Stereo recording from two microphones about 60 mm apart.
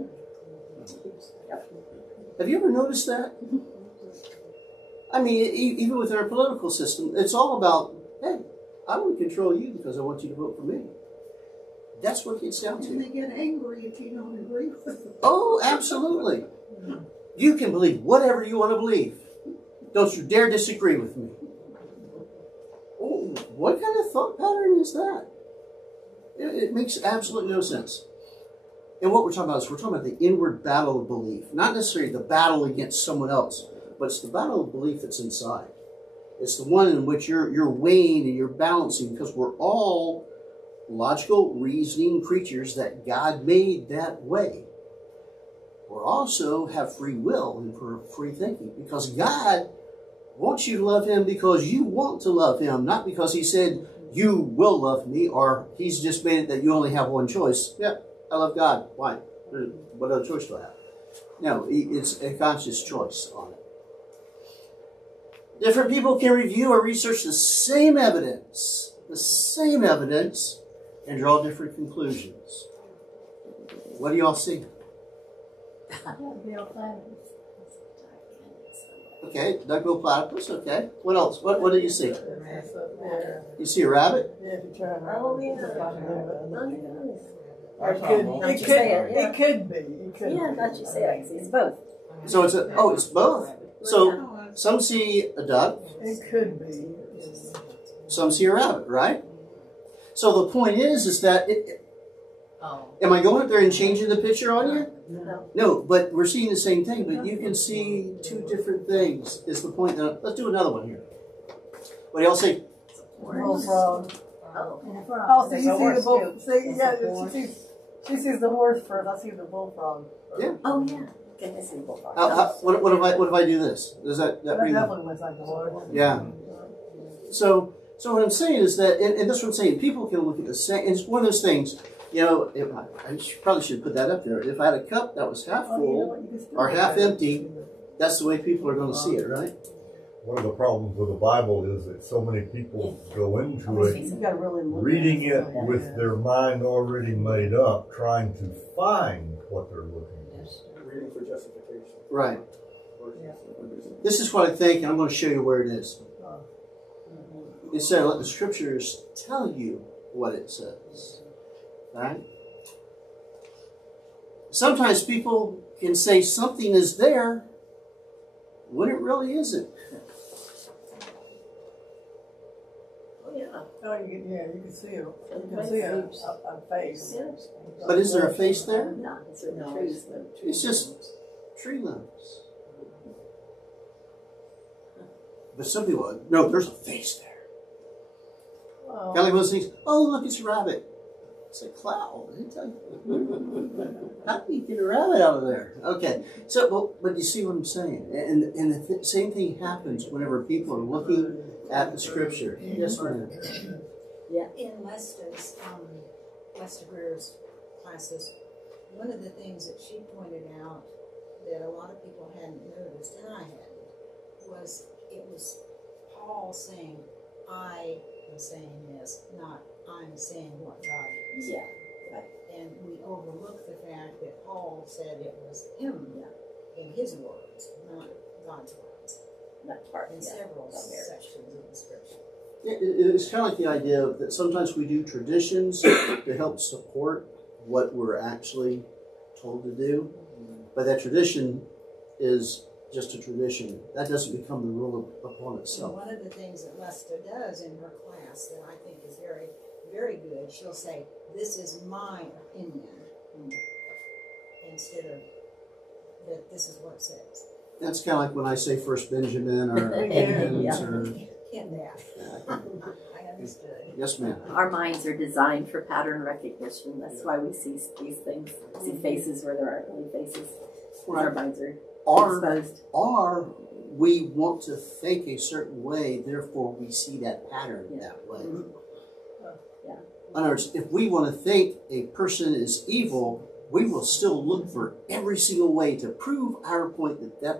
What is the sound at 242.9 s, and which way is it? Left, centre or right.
A man's voice, centre.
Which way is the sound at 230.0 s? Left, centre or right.
Centre.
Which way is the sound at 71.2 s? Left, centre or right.
Centre.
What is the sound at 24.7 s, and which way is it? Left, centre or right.
Child singing, centre.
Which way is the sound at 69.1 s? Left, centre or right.
Right.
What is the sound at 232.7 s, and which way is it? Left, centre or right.
A man's voice, centre.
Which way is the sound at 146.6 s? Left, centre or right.
Left.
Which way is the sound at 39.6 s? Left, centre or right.
Centre.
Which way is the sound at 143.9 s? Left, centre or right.
Centre.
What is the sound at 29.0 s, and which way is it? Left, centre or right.
Speech, centre.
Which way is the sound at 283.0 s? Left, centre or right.
Centre.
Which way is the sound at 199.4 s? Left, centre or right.
Left.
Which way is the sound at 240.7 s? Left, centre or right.
Centre.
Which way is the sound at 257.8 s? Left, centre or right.
Centre.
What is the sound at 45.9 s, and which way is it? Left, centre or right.
Speech, centre.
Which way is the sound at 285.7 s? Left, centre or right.
Centre.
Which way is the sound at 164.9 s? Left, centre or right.
Centre.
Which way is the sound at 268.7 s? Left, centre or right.
Centre.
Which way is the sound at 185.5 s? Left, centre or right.
Left.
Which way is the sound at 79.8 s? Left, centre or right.
Centre.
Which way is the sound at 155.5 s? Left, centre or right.
Centre.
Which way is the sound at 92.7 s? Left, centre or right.
Centre.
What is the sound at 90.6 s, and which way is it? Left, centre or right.
A woman's voice, centre.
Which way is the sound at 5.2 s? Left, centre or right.
Centre.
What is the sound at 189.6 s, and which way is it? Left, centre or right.
Speech, centre.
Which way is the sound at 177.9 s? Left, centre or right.
Centre.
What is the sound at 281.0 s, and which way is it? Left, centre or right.
Speech, centre.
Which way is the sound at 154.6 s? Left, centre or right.
Left.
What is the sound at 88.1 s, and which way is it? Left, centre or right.
Speech, centre.